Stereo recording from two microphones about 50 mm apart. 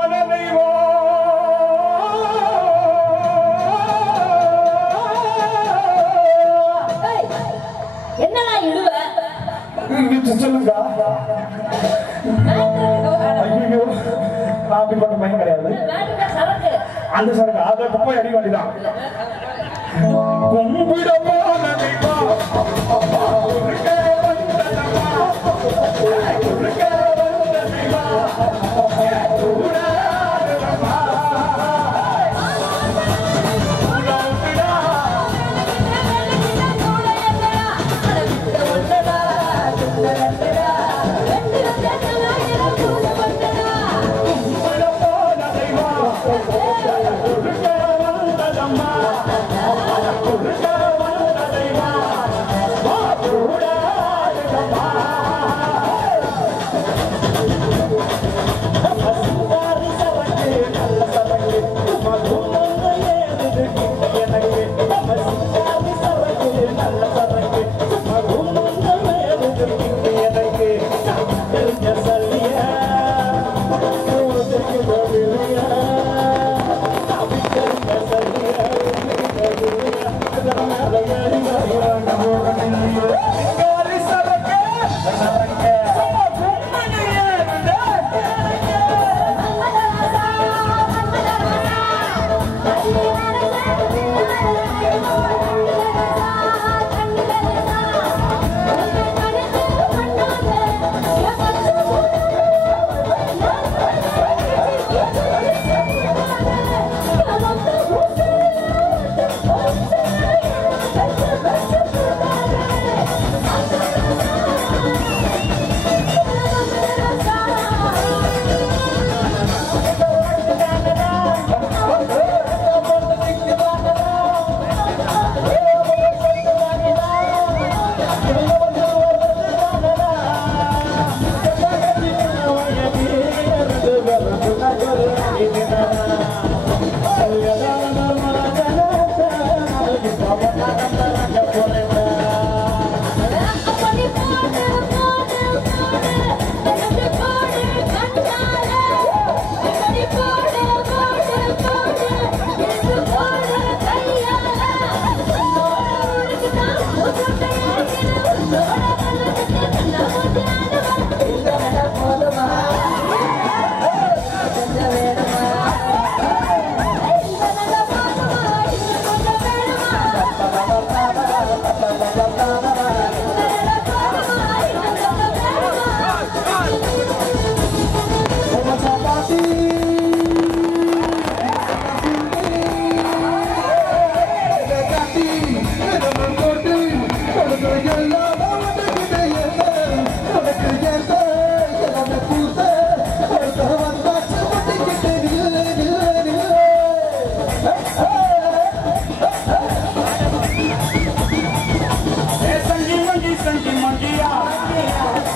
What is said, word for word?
என்னடா இழுவ சொல்லுங்க ஐயோ நான் அப்படி பண்ண பையன் கிடையாது அந்த சரக்கு அதை போய் அடி வாடிதான் கும்பிட போன தெய்வா உருக்கே வந்த தெய்வா உருக்கே வந்த தெய்வா உடாத தெய்வா உடாதடா உடாதடா உடாதடா உடாதடா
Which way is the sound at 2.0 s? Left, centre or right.
Left.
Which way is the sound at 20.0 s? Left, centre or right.
Left.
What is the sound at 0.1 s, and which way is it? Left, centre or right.
Music, left.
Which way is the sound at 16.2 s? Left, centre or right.
Left.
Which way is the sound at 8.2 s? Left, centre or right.
Left.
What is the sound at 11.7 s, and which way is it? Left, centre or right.
Music, left.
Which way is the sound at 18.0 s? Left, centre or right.
Left.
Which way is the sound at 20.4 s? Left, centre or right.
Left.